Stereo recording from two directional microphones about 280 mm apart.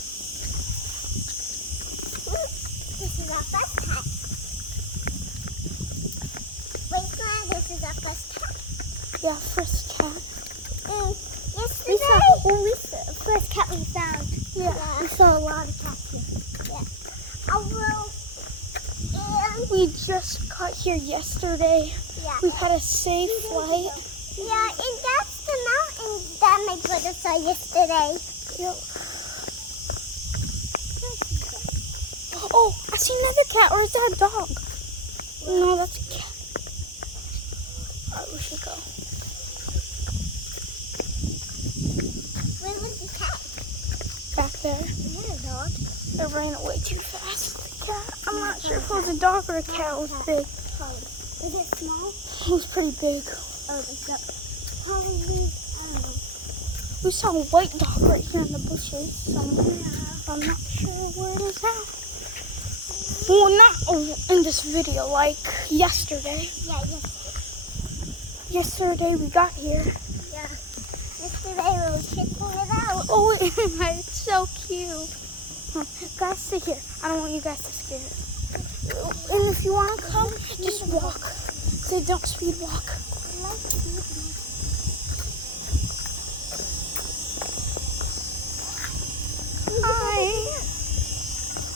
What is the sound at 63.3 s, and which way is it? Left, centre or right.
Speech, right.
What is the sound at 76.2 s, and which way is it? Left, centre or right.
Speech, centre.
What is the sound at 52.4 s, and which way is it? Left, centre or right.
Speech, centre.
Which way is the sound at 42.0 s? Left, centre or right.
Left.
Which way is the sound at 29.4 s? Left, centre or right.
Left.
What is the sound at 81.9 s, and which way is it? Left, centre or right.
Speech, centre.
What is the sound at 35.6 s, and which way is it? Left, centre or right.
A child's voice, centre.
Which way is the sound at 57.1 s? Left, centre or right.
Centre.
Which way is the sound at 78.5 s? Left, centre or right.
Left.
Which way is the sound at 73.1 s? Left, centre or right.
Centre.